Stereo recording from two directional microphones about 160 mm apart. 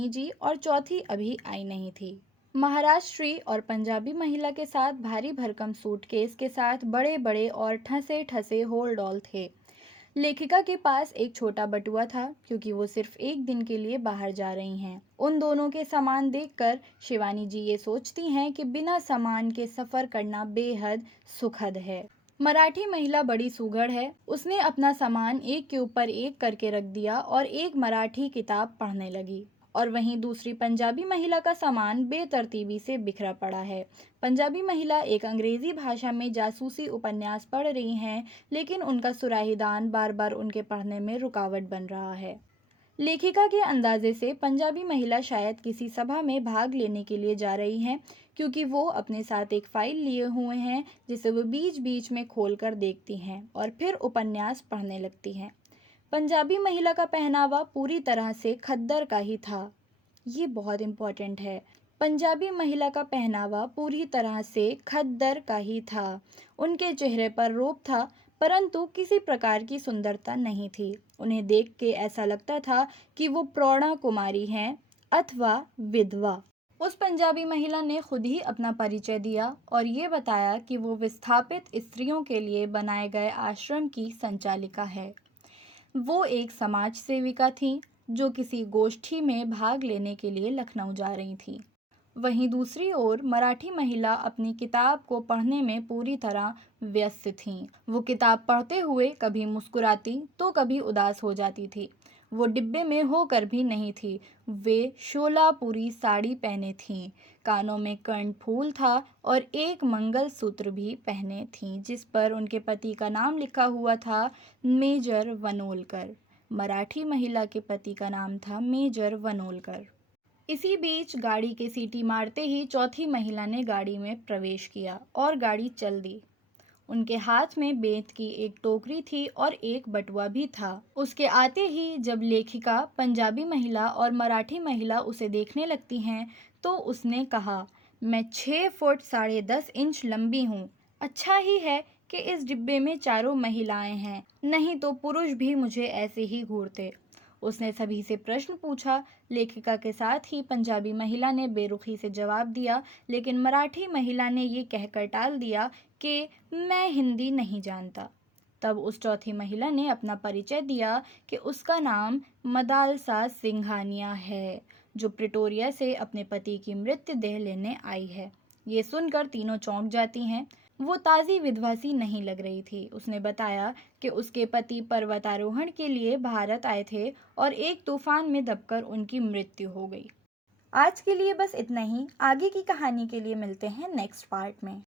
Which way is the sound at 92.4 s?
40° right (ahead or behind).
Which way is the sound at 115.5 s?
55° right (ahead or behind).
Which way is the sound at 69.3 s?
35° right (ahead or behind).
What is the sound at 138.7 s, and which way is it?
Speech, 50° right (ahead or behind).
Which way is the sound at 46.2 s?
35° right (ahead or behind).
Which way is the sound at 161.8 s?
40° right (ahead or behind).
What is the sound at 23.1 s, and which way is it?
A woman's voice, 35° right (ahead or behind).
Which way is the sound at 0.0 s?
35° right (ahead or behind).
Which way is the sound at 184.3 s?
20° left (ahead or behind).